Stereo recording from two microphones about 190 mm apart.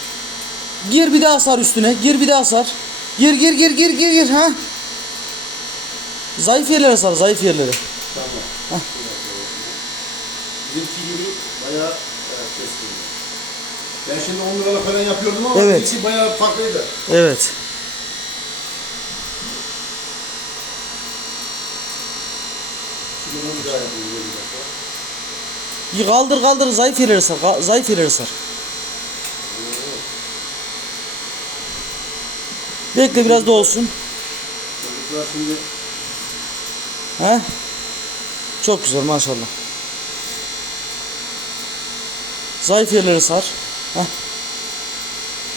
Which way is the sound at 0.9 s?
30° right (ahead or behind).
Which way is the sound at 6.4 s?
30° right (ahead or behind).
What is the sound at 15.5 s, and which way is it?
Speech, 15° right (ahead or behind).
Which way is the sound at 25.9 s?
35° right (ahead or behind).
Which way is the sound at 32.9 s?
30° right (ahead or behind).